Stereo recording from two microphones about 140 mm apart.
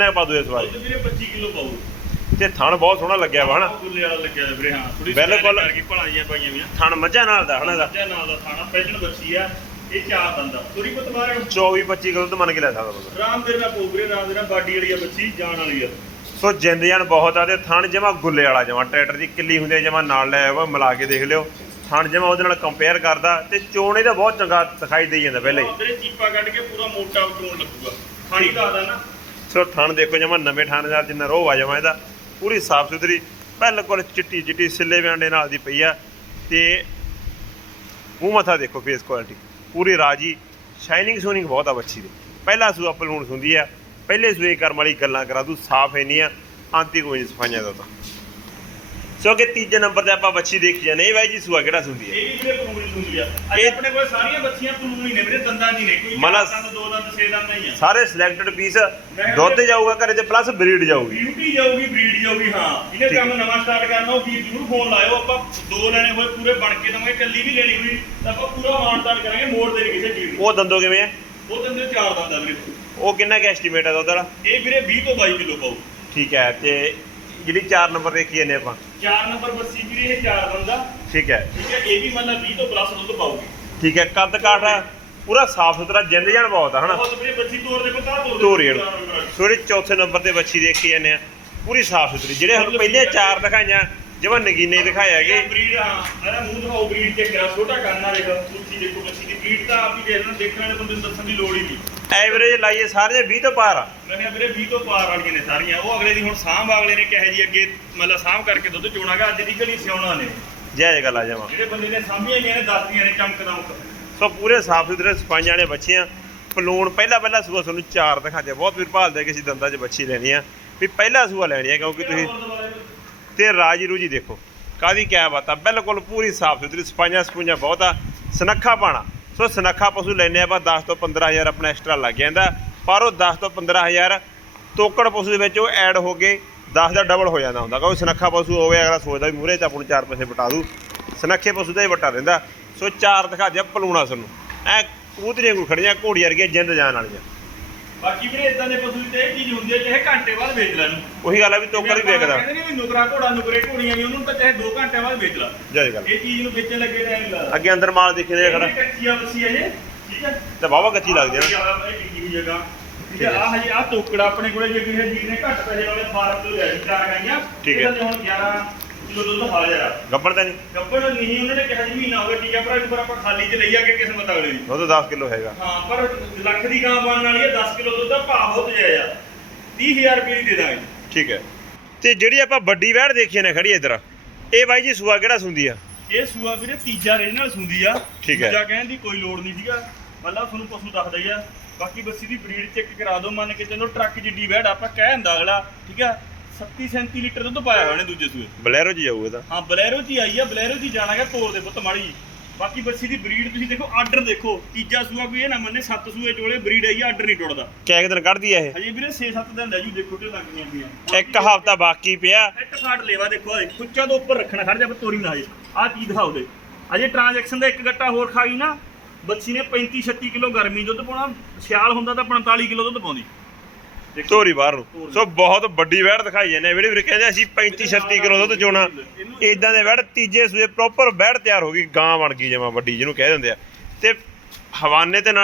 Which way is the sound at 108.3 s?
35° left (ahead or behind).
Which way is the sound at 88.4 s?
5° left (ahead or behind).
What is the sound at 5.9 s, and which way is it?
Speech, 20° left (ahead or behind).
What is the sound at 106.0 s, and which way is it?
A man's voice, 90° left.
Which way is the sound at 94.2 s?
10° left (ahead or behind).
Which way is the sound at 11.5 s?
5° left (ahead or behind).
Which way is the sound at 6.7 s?
5° right (ahead or behind).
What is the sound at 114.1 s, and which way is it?
A man's voice, 5° left (ahead or behind).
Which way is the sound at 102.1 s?
5° left (ahead or behind).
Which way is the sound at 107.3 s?
70° left (ahead or behind).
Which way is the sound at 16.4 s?
5° left (ahead or behind).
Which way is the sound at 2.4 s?
5° left (ahead or behind).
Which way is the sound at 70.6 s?
10° left (ahead or behind).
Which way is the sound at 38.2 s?
5° left (ahead or behind).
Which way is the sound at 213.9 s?
25° left (ahead or behind).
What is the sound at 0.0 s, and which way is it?
A man's voice, 10° left (ahead or behind).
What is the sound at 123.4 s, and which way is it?
A man's voice, centre (ahead or behind).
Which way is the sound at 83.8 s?
5° right (ahead or behind).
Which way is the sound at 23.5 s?
10° left (ahead or behind).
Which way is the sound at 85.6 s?
10° left (ahead or behind).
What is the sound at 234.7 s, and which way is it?
A man's voice, 5° left (ahead or behind).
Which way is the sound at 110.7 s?
5° left (ahead or behind).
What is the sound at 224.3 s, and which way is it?
A man's voice, 5° left (ahead or behind).